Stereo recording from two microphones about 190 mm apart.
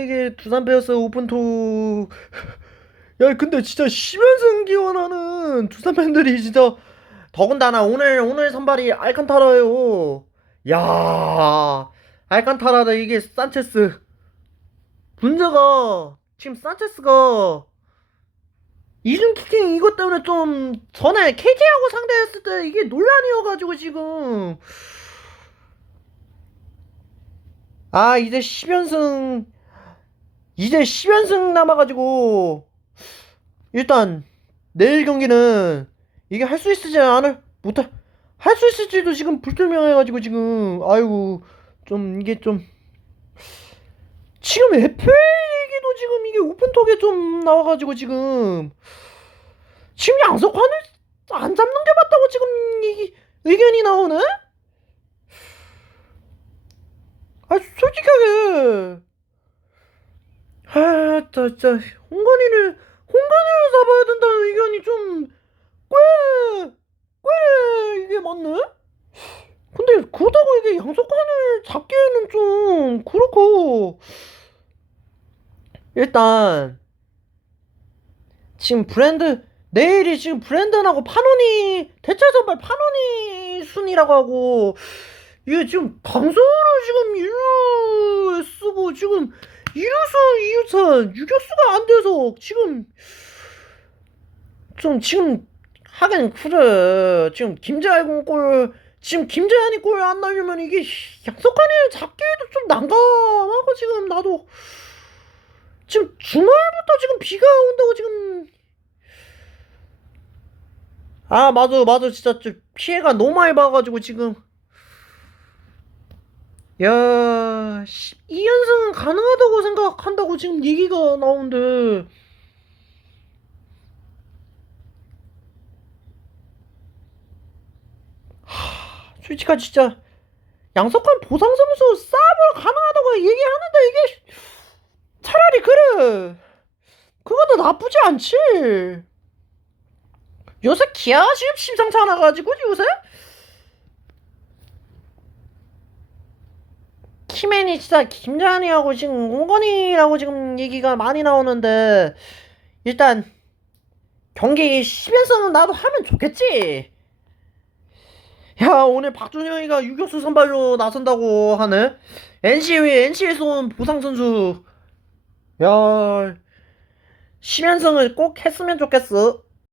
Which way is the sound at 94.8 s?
Centre (ahead or behind).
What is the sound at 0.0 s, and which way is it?
Speech, 5° right (ahead or behind).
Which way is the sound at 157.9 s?
Centre (ahead or behind).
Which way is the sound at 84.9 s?
Centre (ahead or behind).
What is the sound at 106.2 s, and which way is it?
A woman's voice, centre (ahead or behind).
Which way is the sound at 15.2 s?
5° right (ahead or behind).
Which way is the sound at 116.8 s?
5° right (ahead or behind).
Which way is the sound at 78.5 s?
5° right (ahead or behind).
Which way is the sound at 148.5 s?
5° left (ahead or behind).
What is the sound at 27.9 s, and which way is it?
Speech, 5° left (ahead or behind).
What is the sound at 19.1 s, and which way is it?
Speech, 10° right (ahead or behind).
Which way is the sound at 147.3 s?
Centre (ahead or behind).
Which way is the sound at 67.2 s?
5° left (ahead or behind).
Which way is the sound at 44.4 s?
Centre (ahead or behind).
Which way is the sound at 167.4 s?
5° left (ahead or behind).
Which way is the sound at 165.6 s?
15° right (ahead or behind).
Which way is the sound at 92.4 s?
Centre (ahead or behind).